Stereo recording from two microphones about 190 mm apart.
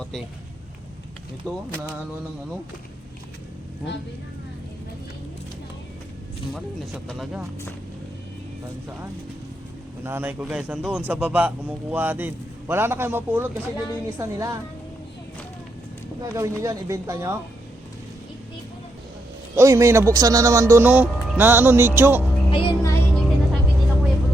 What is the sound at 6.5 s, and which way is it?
Speech, centre (ahead or behind).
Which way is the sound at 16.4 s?
15° right (ahead or behind).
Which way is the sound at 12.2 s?
10° right (ahead or behind).